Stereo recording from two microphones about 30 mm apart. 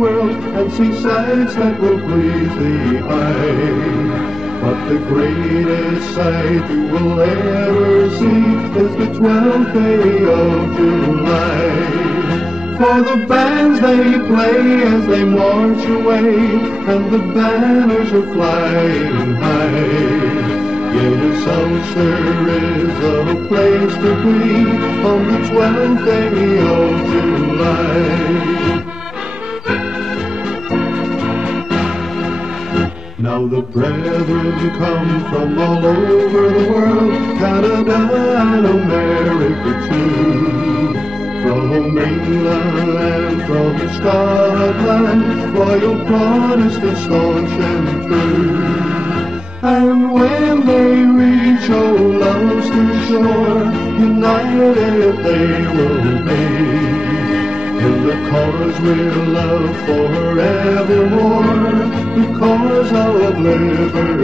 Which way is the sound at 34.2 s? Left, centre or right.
Centre.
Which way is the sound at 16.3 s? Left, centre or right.
Centre.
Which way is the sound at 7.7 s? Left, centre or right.
Centre.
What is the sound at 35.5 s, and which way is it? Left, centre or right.
Music, centre.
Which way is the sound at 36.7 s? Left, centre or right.
Right.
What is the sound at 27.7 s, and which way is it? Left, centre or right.
Music, right.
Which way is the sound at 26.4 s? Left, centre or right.
Centre.